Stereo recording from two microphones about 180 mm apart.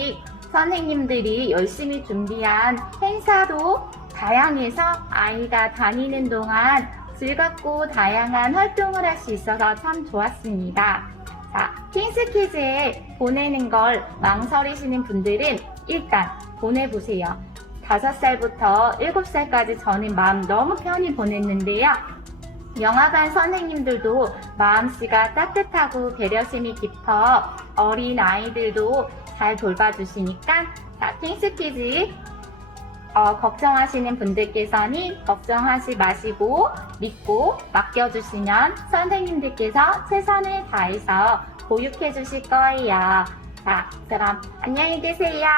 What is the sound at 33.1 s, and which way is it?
Speech, 20° right (ahead or behind).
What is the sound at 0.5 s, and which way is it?
A woman's voice, 20° right (ahead or behind).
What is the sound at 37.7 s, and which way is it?
Speech, 20° right (ahead or behind).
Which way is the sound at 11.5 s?
15° right (ahead or behind).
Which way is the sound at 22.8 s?
20° right (ahead or behind).